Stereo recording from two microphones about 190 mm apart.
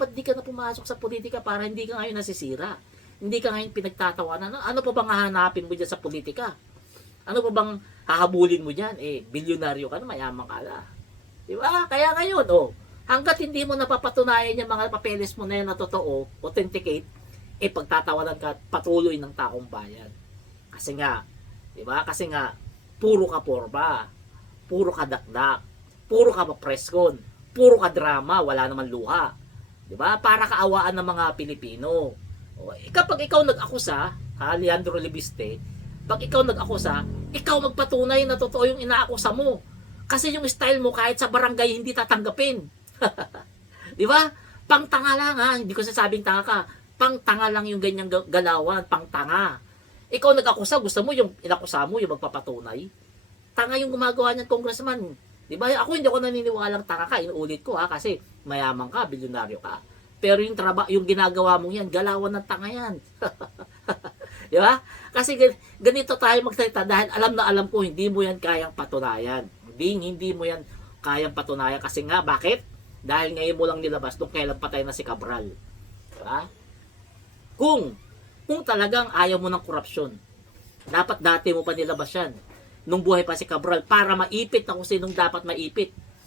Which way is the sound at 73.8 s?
5° left (ahead or behind).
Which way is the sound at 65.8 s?
5° left (ahead or behind).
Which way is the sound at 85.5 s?
Centre (ahead or behind).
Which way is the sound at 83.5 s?
Centre (ahead or behind).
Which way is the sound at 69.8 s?
30° right (ahead or behind).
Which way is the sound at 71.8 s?
5° left (ahead or behind).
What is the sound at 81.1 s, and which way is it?
Speech, 5° left (ahead or behind).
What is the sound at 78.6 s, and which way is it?
Speech, 5° left (ahead or behind).